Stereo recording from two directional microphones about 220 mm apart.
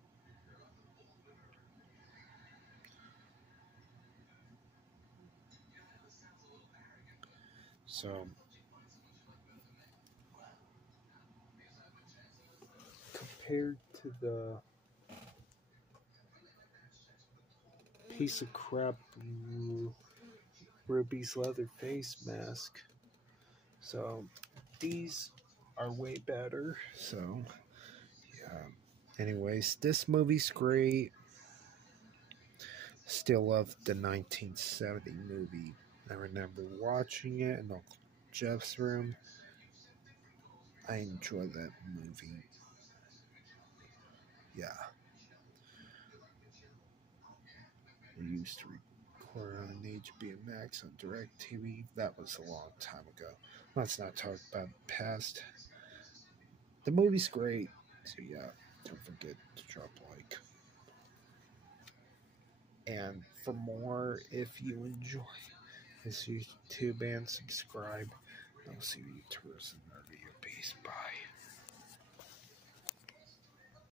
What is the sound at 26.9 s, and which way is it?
Speech, 35° right (ahead or behind).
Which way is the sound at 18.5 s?
30° left (ahead or behind).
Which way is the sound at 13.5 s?
20° left (ahead or behind).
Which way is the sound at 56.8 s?
30° right (ahead or behind).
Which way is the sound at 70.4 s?
5° left (ahead or behind).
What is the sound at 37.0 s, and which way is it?
Speech, 40° right (ahead or behind).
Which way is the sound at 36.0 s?
45° right (ahead or behind).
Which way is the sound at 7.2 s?
25° right (ahead or behind).